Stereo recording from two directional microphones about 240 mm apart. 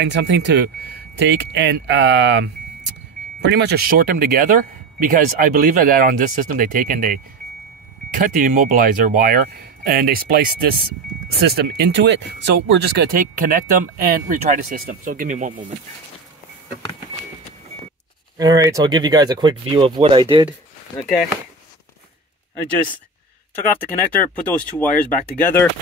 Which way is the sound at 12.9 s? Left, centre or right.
Right.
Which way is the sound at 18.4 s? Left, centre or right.
Centre.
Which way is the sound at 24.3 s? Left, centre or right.
Centre.